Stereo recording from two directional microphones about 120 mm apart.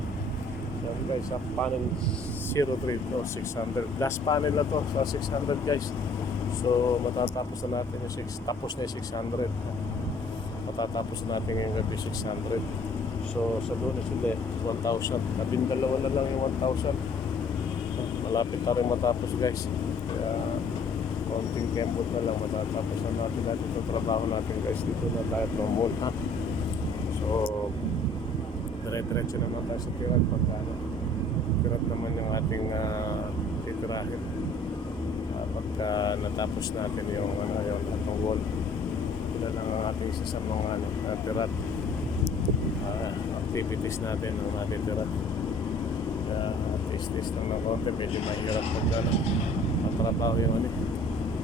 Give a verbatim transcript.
Yan guys, sa panel zero three to six hundred. Last panel na to sa six hundred guys. So matatapos na natin yung six, tapos na yung six hundred. Matatapos na natin yung gabi six hundred. So sa Lunes ulit one thousand. Labing dalawa na lang yung one thousand. Malapit na rin matapos guys. Kaya konting kembot na lang, matatapos na natin natin itong trabaho natin guys. Dito na tayo from mall ha. So dire-diretso naman tayo sa tirat pagkano tirat naman yung ating uh, titirahin uh, pagka natapos natin yung ano yung atong wall. Ito lang ang ating isa sa mga ano, uh, tirat uh, activities natin ng ating tirat. Kaya uh, taste-taste lang ng konti, medyo mahirap pag ano, matrabaho yung ano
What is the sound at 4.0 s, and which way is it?
Speech, 35° left (ahead or behind).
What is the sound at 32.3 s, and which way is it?
Speech, 30° left (ahead or behind).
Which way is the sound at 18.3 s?
30° left (ahead or behind).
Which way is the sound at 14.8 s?
30° left (ahead or behind).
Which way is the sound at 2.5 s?
25° left (ahead or behind).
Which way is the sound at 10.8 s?
35° left (ahead or behind).